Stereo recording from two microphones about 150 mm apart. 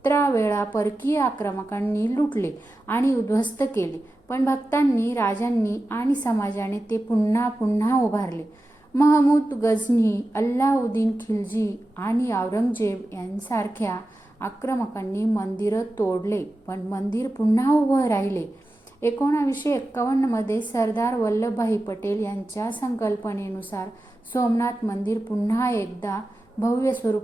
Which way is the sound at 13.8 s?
15° left (ahead or behind).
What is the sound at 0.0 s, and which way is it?
A woman's voice, 15° left (ahead or behind).